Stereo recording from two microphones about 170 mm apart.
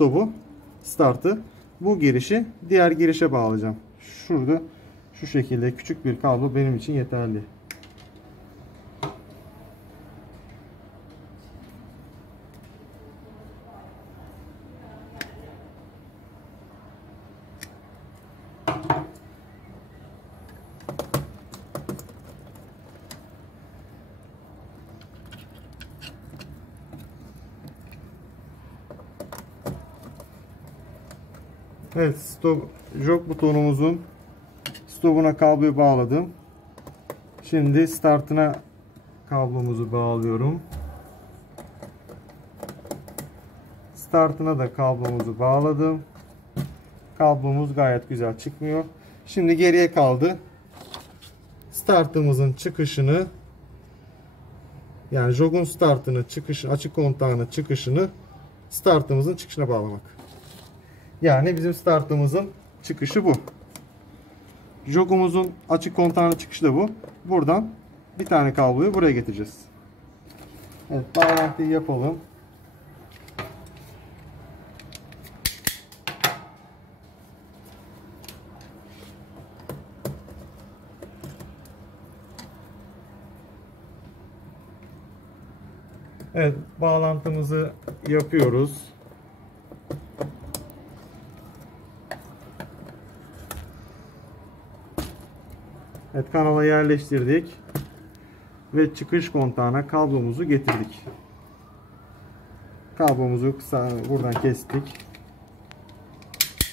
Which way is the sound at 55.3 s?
60° left (ahead or behind).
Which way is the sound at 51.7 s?
50° left (ahead or behind).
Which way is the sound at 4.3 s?
55° left (ahead or behind).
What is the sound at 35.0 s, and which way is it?
A woman's voice, 55° left (ahead or behind).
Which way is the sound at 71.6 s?
60° left (ahead or behind).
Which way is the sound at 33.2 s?
55° left (ahead or behind).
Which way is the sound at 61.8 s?
65° left (ahead or behind).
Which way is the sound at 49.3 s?
50° left (ahead or behind).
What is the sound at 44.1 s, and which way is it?
Speech, 70° left (ahead or behind).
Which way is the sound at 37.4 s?
60° left (ahead or behind).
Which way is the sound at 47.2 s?
60° left (ahead or behind).